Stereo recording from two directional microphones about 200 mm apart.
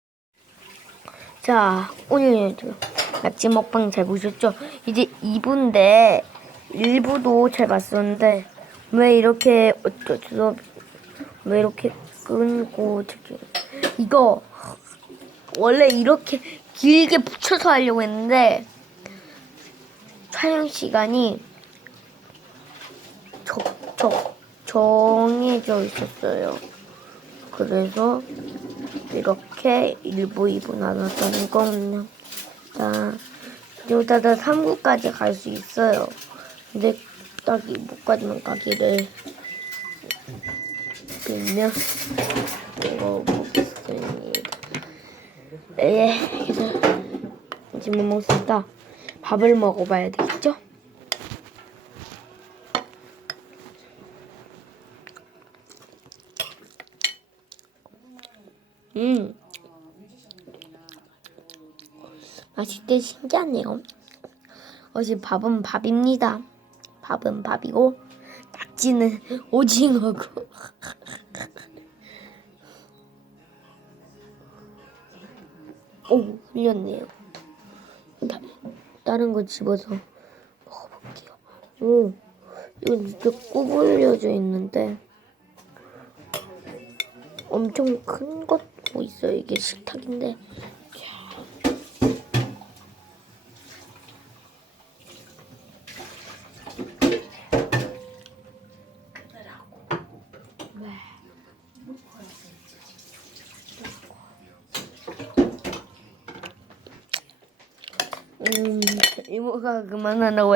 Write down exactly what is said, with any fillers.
자, 오늘 맛집 먹방 잘 보셨죠? 이제 이 부인데 일 부도 잘 봤었는데 왜 이렇게 어쩌죠? 왜 이렇게 끊고 이거 원래 이렇게 길게 붙여서 하려고 했는데 촬영 시간이 적, 적, 정해져 있었어요. 그래서 이렇게 일 부, 이 부 나눴다는 거군요. 자, 여기다가 삼 부까지 갈 수 있어요. 근데 딱 이 부까지만 가기를 빌면 먹어보겠습니다. 예, 그래서 지금 뭐 먹습니다. 밥을 먹어봐야 되겠죠? 음, 맛있게 신기하네요. 어제 밥은 밥입니다. 밥은 밥이고 낙지는 오징어고. 오, 흘렸네요. 다, 다른 거 집어서 먹어볼게요. 오, 이거 진짜 구부려져 있는데 엄청 큰 것도 있어요. 이게 식탁인데. 음, 이모가 그만하라고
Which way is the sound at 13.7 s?
5° right (ahead or behind).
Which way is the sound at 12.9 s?
10° right (ahead or behind).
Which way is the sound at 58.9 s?
35° right (ahead or behind).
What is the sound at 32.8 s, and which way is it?
Speech, 15° right (ahead or behind).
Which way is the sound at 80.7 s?
15° right (ahead or behind).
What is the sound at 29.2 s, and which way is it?
Speech, 10° right (ahead or behind).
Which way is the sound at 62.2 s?
30° right (ahead or behind).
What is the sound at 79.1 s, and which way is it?
Speech, 15° right (ahead or behind).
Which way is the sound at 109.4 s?
15° right (ahead or behind).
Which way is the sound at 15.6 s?
10° right (ahead or behind).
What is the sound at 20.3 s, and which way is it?
Speech, 5° right (ahead or behind).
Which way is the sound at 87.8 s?
15° right (ahead or behind).